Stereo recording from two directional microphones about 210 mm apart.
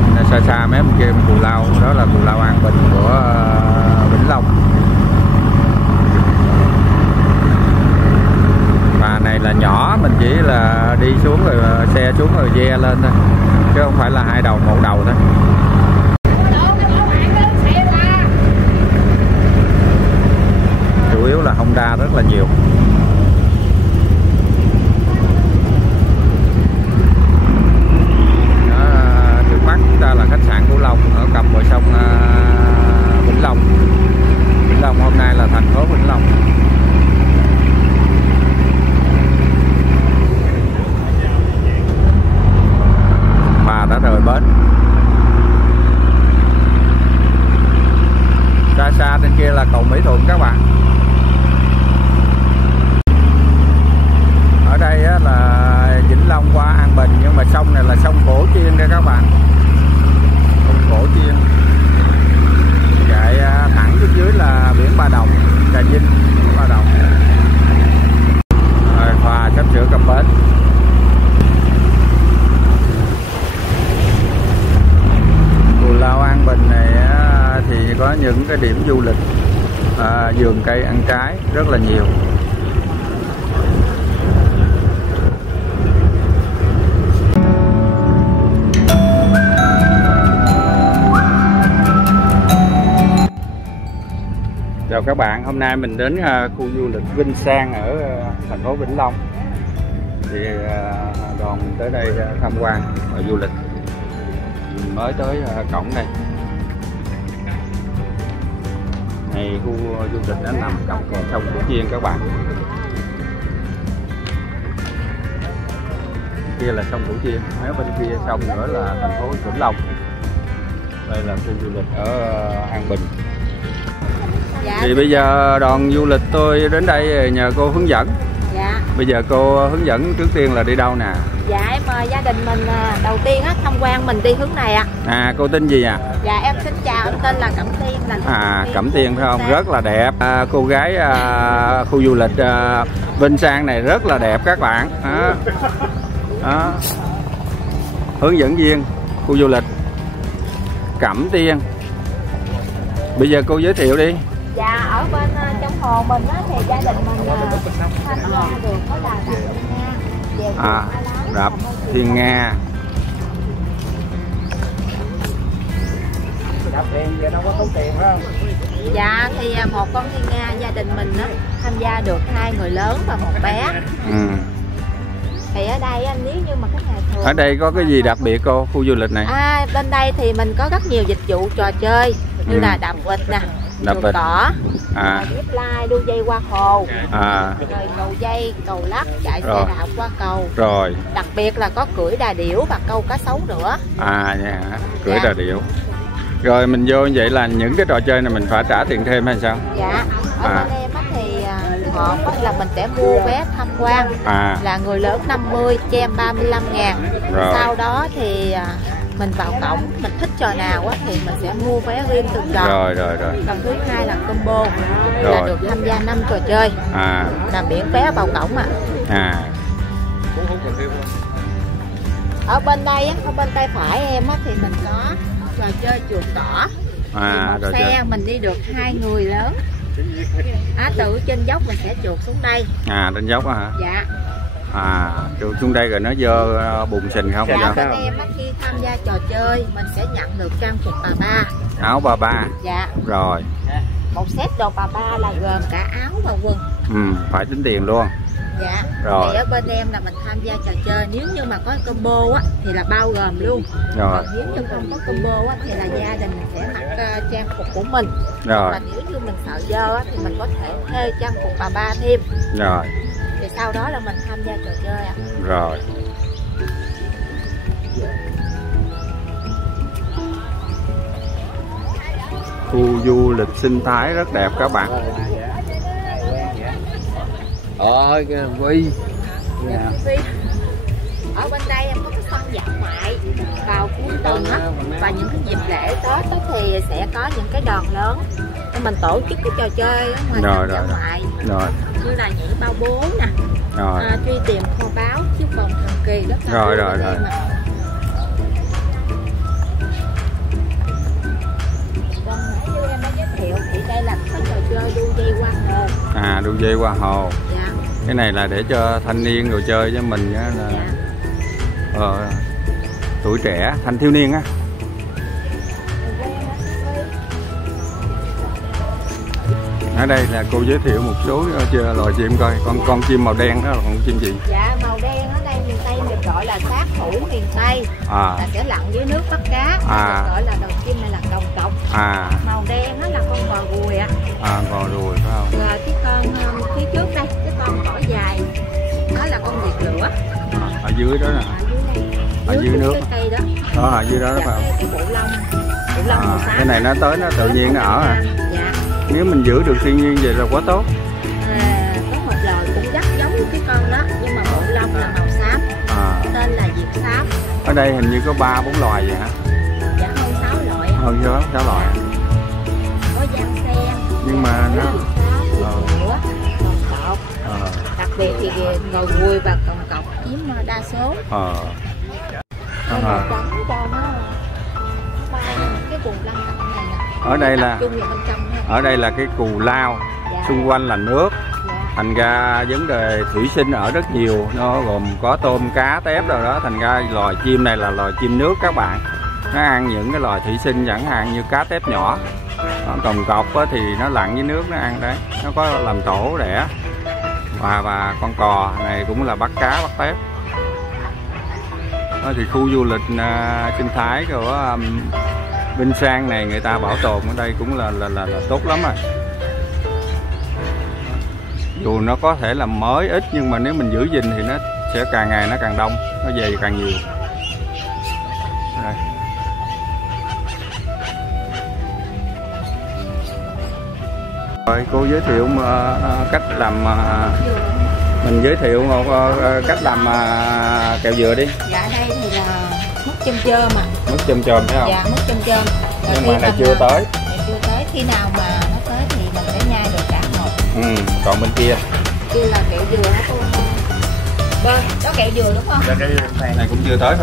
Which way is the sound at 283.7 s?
40° right (ahead or behind).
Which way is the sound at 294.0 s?
55° right (ahead or behind).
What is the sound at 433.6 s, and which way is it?
Speech, centre (ahead or behind).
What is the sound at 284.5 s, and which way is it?
Speech, 50° right (ahead or behind).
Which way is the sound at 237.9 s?
45° right (ahead or behind).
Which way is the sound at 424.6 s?
15° right (ahead or behind).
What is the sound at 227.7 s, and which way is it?
Speech, 50° right (ahead or behind).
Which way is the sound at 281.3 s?
45° right (ahead or behind).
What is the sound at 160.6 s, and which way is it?
Speech, 10° right (ahead or behind).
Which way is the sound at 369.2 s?
45° right (ahead or behind).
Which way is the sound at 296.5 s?
10° right (ahead or behind).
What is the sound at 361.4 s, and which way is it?
Speech, centre (ahead or behind).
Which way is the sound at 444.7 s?
35° left (ahead or behind).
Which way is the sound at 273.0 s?
10° right (ahead or behind).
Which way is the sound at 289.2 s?
35° right (ahead or behind).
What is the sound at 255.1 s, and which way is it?
Speech, 55° right (ahead or behind).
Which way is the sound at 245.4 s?
40° right (ahead or behind).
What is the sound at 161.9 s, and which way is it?
Speech, 10° right (ahead or behind).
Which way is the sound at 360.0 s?
Centre (ahead or behind).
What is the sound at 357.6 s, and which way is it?
Speech, 10° right (ahead or behind).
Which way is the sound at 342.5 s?
10° right (ahead or behind).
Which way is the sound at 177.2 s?
5° right (ahead or behind).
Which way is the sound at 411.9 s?
5° right (ahead or behind).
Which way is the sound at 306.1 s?
10° right (ahead or behind).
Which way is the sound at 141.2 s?
5° right (ahead or behind).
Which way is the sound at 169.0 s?
Centre (ahead or behind).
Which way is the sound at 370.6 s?
50° right (ahead or behind).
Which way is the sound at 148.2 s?
10° right (ahead or behind).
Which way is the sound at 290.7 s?
55° right (ahead or behind).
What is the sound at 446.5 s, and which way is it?
Speech, centre (ahead or behind).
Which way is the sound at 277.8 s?
50° right (ahead or behind).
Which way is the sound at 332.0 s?
5° right (ahead or behind).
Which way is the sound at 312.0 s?
5° right (ahead or behind).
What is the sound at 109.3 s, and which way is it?
Speech, centre (ahead or behind).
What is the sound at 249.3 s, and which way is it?
Speech, 45° right (ahead or behind).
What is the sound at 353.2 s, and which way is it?
Music, 50° right (ahead or behind).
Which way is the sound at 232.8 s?
10° right (ahead or behind).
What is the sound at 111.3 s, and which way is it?
Speech, centre (ahead or behind).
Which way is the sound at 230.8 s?
50° right (ahead or behind).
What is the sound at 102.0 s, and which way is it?
Speech, 15° right (ahead or behind).